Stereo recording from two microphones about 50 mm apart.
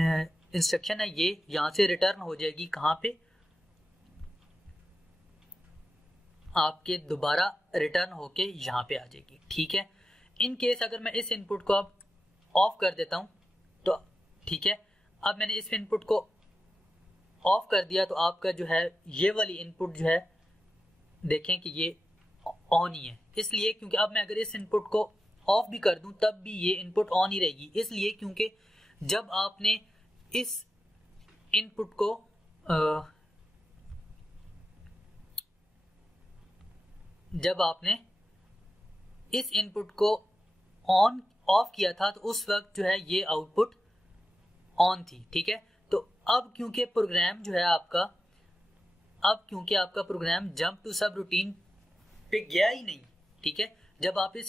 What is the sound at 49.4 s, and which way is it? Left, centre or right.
Speech, centre.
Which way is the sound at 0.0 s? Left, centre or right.
Centre.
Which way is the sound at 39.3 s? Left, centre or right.
Centre.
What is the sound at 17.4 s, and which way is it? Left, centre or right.
Speech, centre.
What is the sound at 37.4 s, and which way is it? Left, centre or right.
Speech, centre.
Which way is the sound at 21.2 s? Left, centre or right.
Centre.